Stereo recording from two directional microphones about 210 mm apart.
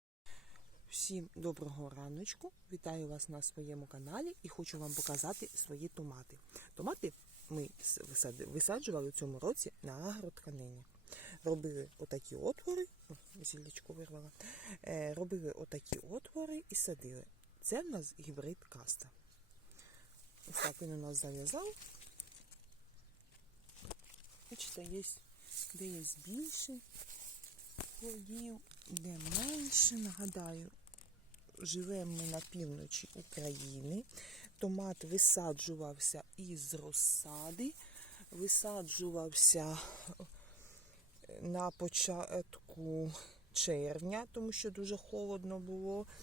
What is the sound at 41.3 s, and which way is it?
Speech, centre (ahead or behind).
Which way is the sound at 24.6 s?
5° left (ahead or behind).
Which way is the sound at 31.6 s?
Centre (ahead or behind).